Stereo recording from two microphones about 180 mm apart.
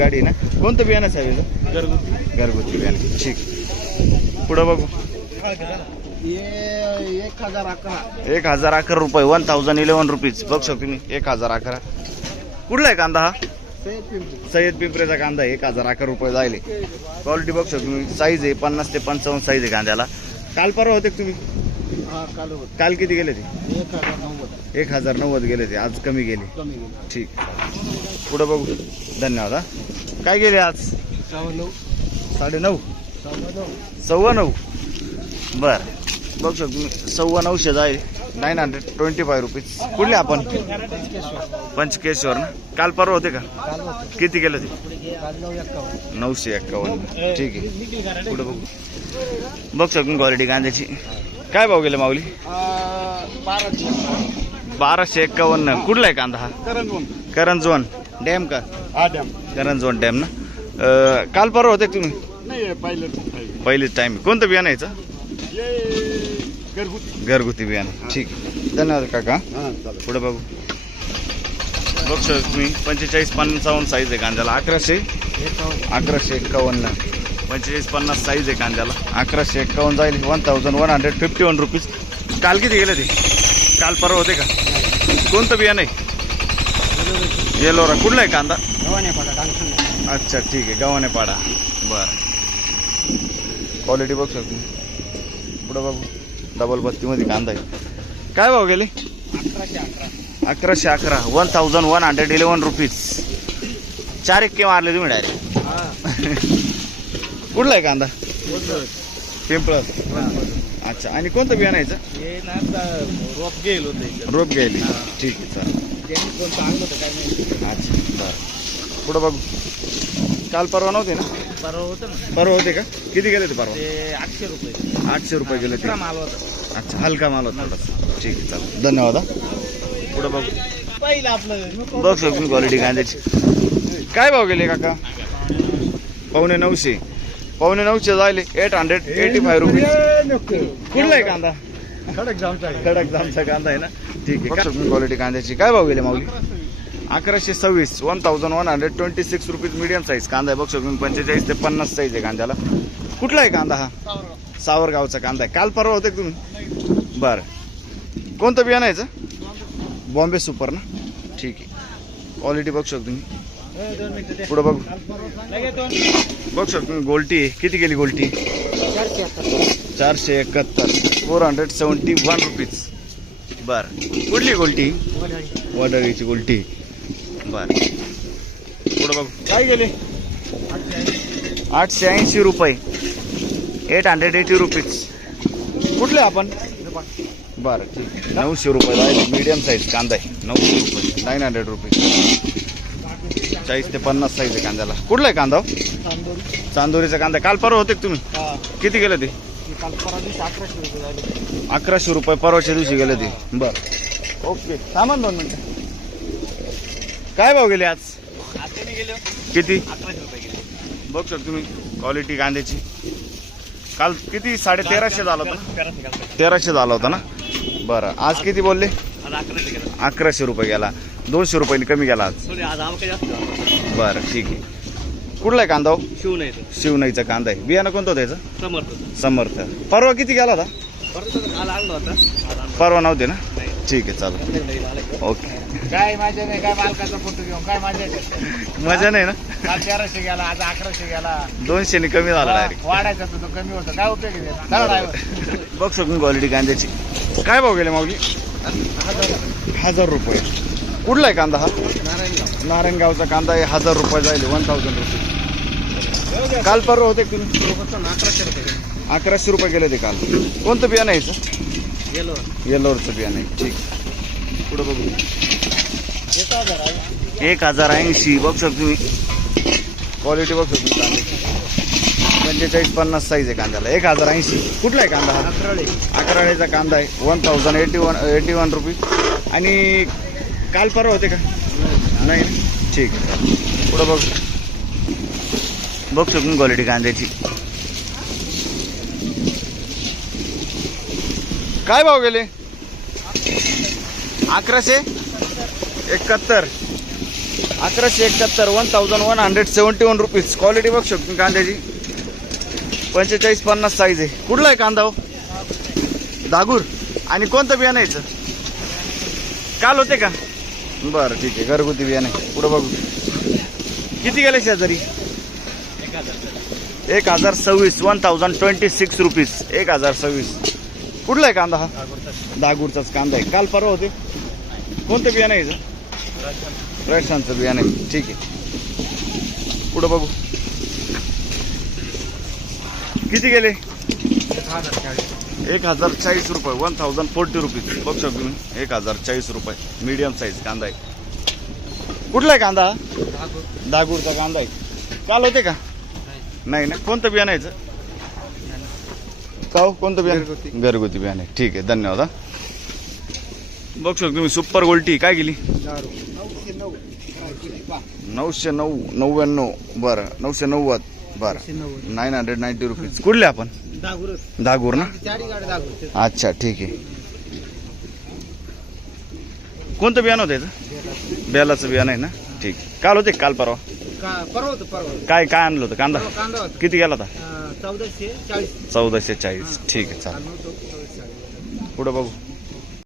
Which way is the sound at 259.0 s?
40° left (ahead or behind).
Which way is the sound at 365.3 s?
35° right (ahead or behind).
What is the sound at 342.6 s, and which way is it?
Speech, 25° right (ahead or behind).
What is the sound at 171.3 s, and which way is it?
Speech, 5° left (ahead or behind).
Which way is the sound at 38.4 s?
Centre (ahead or behind).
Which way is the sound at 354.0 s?
5° right (ahead or behind).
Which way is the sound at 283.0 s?
40° left (ahead or behind).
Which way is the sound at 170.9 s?
20° left (ahead or behind).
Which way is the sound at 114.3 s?
40° left (ahead or behind).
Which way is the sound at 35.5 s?
10° right (ahead or behind).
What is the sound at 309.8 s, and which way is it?
Speech, 10° right (ahead or behind).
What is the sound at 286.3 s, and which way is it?
Speech, 10° right (ahead or behind).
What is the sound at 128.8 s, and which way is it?
Speech, 45° right (ahead or behind).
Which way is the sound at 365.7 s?
20° right (ahead or behind).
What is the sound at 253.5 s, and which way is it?
Speech, 5° right (ahead or behind).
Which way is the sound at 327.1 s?
50° left (ahead or behind).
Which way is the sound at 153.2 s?
15° left (ahead or behind).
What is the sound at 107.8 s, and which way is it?
Speech, 50° right (ahead or behind).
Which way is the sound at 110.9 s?
45° left (ahead or behind).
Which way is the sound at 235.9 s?
5° right (ahead or behind).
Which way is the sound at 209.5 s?
10° right (ahead or behind).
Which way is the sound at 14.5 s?
50° left (ahead or behind).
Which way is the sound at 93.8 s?
10° left (ahead or behind).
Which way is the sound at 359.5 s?
15° right (ahead or behind).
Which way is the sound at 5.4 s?
65° right (ahead or behind).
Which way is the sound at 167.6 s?
10° right (ahead or behind).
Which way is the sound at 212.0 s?
Centre (ahead or behind).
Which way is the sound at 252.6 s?
40° left (ahead or behind).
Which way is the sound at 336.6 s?
5° right (ahead or behind).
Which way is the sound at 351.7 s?
Centre (ahead or behind).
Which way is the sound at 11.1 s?
Centre (ahead or behind).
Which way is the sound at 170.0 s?
60° right (ahead or behind).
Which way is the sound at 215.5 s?
45° right (ahead or behind).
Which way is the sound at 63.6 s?
Centre (ahead or behind).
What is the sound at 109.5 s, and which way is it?
Speech, 15° right (ahead or behind).